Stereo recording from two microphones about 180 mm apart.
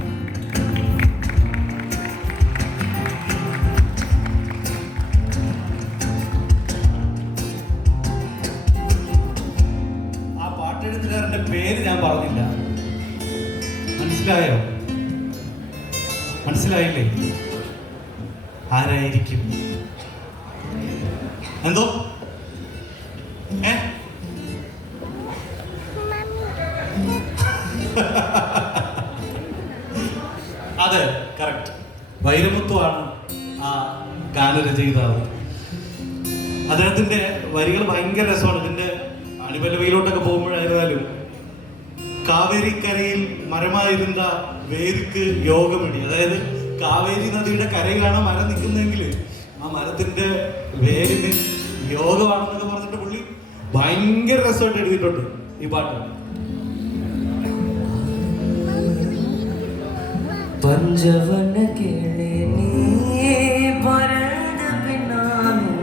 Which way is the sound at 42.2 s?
45° left (ahead or behind).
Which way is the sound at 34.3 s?
45° left (ahead or behind).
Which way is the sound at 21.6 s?
40° left (ahead or behind).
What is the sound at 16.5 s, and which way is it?
Music, 40° left (ahead or behind).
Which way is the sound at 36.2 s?
45° left (ahead or behind).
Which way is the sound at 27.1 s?
45° left (ahead or behind).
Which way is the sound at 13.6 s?
45° left (ahead or behind).